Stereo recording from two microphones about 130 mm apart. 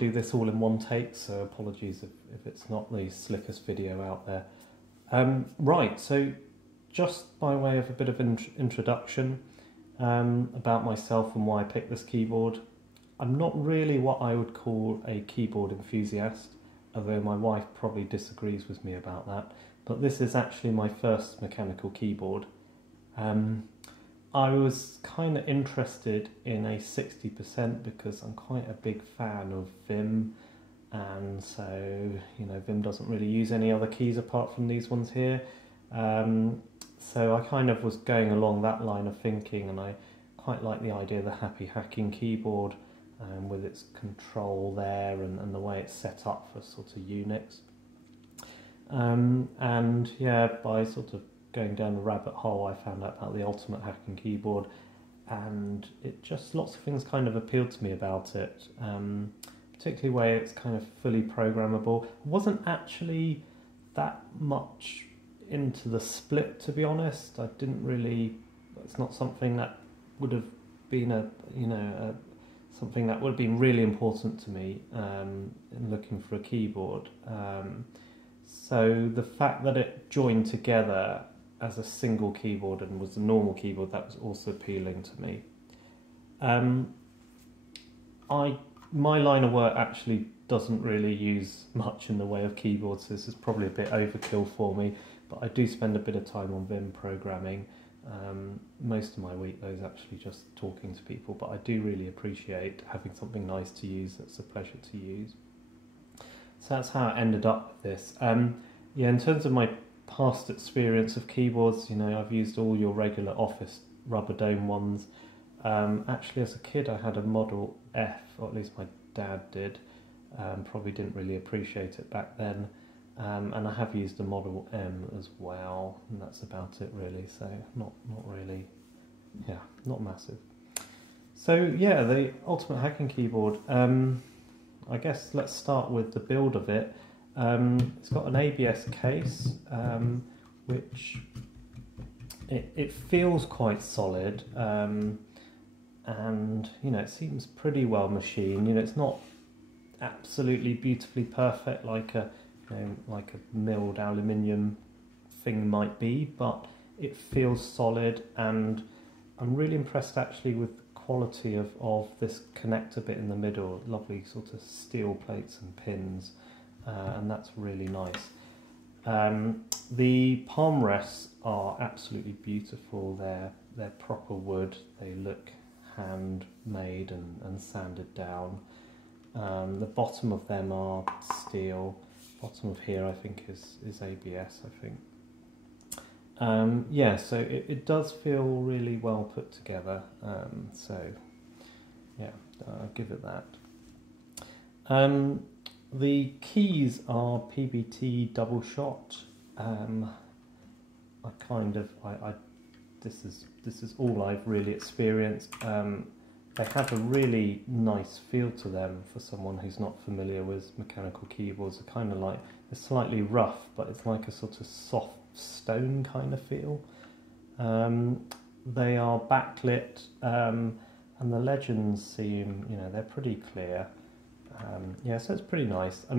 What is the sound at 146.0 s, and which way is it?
Speech, 35° right (ahead or behind).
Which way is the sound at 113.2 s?
40° right (ahead or behind).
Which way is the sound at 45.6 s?
40° right (ahead or behind).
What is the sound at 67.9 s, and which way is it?
Speech, 35° right (ahead or behind).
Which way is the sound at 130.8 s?
40° right (ahead or behind).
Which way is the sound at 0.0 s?
40° right (ahead or behind).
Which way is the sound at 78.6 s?
35° right (ahead or behind).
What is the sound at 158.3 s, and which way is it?
Speech, 40° right (ahead or behind).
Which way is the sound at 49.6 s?
40° right (ahead or behind).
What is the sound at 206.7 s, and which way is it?
Speech, 25° right (ahead or behind).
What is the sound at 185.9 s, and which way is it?
Speech, 40° right (ahead or behind).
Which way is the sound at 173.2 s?
40° right (ahead or behind).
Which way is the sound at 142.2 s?
35° right (ahead or behind).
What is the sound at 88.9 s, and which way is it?
Speech, 40° right (ahead or behind).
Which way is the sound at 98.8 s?
35° right (ahead or behind).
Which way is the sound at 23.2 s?
40° right (ahead or behind).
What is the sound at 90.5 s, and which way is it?
Speech, 40° right (ahead or behind).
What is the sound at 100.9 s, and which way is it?
Speech, 35° right (ahead or behind).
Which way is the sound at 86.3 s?
45° right (ahead or behind).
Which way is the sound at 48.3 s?
40° right (ahead or behind).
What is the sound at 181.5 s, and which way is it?
Speech, 40° right (ahead or behind).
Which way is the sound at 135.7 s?
35° right (ahead or behind).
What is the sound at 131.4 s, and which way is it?
Speech, 35° right (ahead or behind).